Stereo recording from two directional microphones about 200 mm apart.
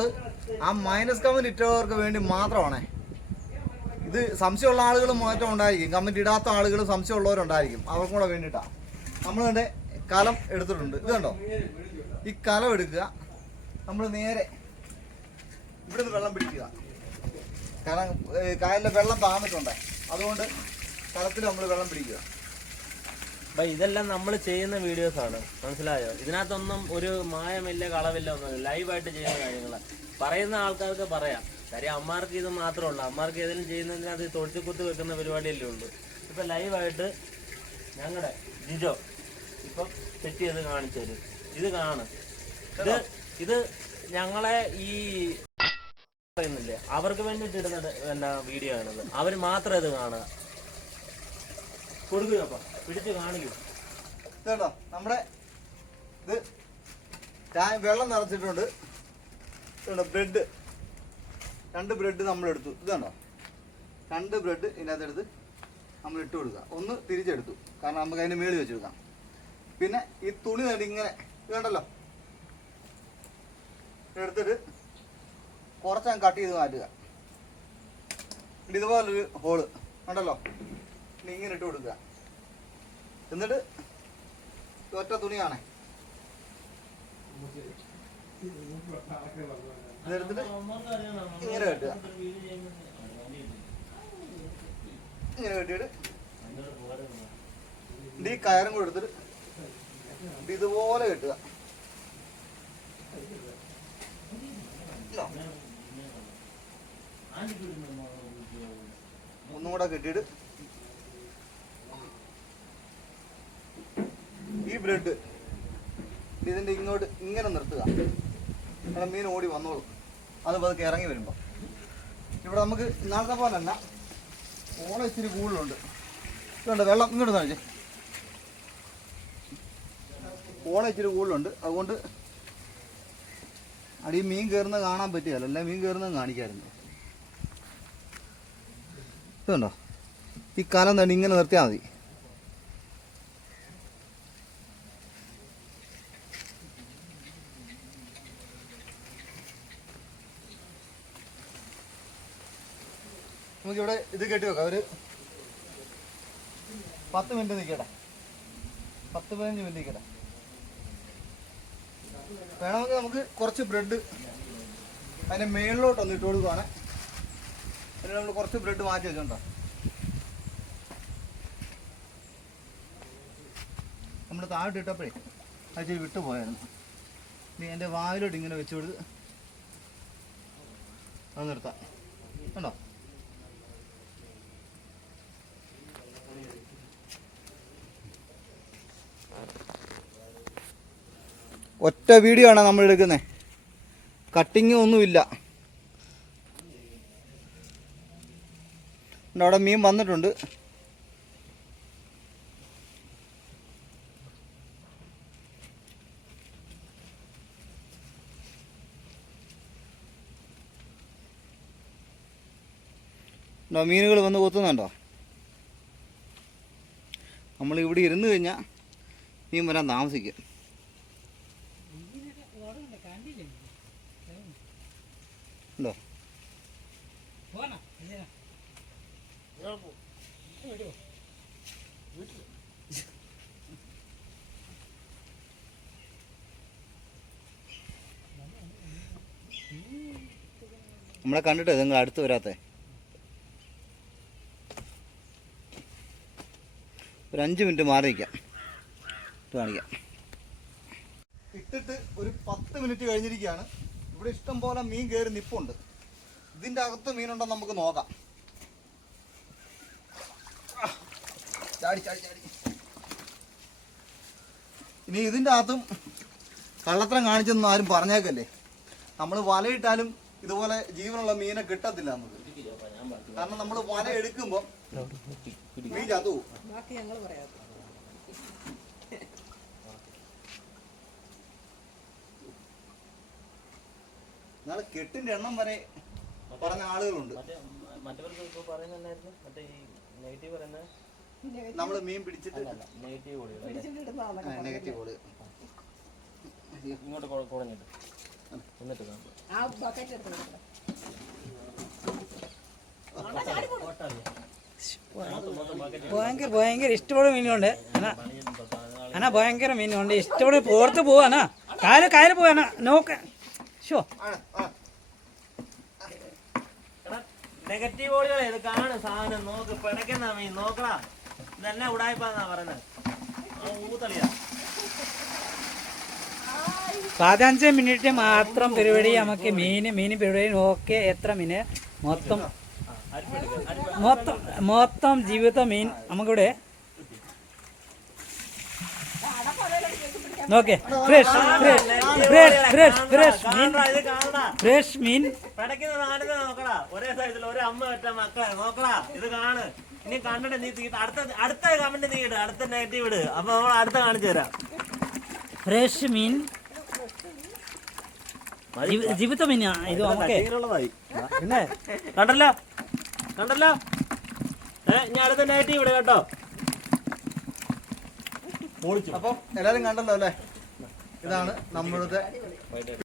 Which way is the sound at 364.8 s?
25° left (ahead or behind).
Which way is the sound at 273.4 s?
Centre (ahead or behind).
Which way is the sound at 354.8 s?
5° left (ahead or behind).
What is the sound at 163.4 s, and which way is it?
Speech, centre (ahead or behind).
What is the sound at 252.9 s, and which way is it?
Speech, 5° left (ahead or behind).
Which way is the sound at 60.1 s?
Centre (ahead or behind).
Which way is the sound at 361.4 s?
5° left (ahead or behind).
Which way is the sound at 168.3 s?
5° right (ahead or behind).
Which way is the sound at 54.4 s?
5° left (ahead or behind).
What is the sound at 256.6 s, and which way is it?
A man's voice, 5° left (ahead or behind).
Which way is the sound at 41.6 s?
10° left (ahead or behind).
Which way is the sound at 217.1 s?
5° right (ahead or behind).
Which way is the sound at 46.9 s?
5° left (ahead or behind).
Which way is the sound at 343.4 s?
10° left (ahead or behind).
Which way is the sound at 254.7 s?
Centre (ahead or behind).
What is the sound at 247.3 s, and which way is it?
Speech, 10° right (ahead or behind).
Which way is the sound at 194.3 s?
5° right (ahead or behind).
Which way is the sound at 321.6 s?
5° left (ahead or behind).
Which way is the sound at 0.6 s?
Centre (ahead or behind).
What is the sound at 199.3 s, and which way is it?
Speech, 15° right (ahead or behind).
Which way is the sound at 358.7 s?
Centre (ahead or behind).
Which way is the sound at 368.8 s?
20° left (ahead or behind).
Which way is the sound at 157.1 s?
Centre (ahead or behind).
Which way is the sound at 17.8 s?
Centre (ahead or behind).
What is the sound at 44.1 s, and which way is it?
Speech, 10° left (ahead or behind).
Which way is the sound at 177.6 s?
5° right (ahead or behind).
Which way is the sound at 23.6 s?
20° left (ahead or behind).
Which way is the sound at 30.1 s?
5° left (ahead or behind).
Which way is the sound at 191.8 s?
5° right (ahead or behind).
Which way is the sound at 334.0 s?
Centre (ahead or behind).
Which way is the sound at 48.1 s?
10° left (ahead or behind).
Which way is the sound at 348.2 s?
20° left (ahead or behind).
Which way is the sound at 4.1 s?
Centre (ahead or behind).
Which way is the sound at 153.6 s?
Centre (ahead or behind).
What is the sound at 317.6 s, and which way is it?
Speech, 5° left (ahead or behind).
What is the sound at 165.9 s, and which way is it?
Speech, 25° left (ahead or behind).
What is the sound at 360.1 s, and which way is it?
Speech, 15° left (ahead or behind).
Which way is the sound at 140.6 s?
15° left (ahead or behind).